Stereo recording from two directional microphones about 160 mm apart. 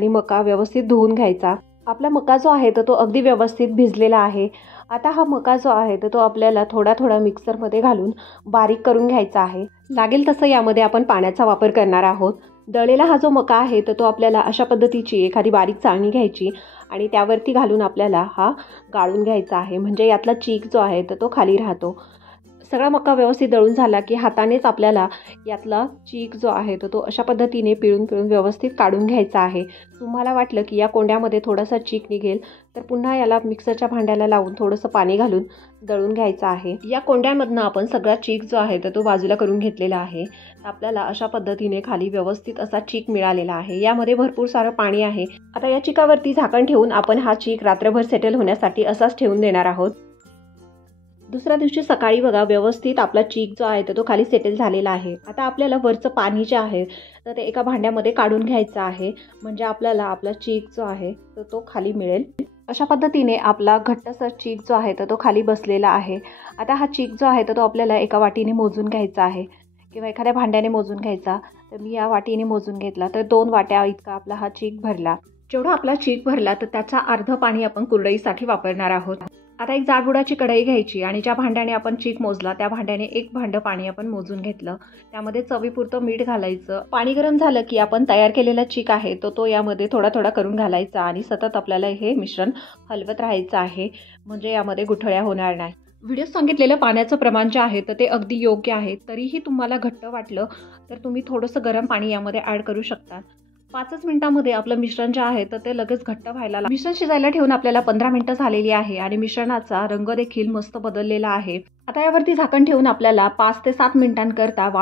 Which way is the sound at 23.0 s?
15° left (ahead or behind).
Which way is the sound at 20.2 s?
40° right (ahead or behind).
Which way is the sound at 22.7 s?
15° left (ahead or behind).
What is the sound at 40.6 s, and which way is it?
A woman's voice, 15° left (ahead or behind).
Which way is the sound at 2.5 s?
15° left (ahead or behind).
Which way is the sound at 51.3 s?
15° left (ahead or behind).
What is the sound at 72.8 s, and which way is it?
Speech, 15° left (ahead or behind).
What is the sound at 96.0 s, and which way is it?
A woman's voice, 25° left (ahead or behind).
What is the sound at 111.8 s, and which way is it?
Speech, 35° left (ahead or behind).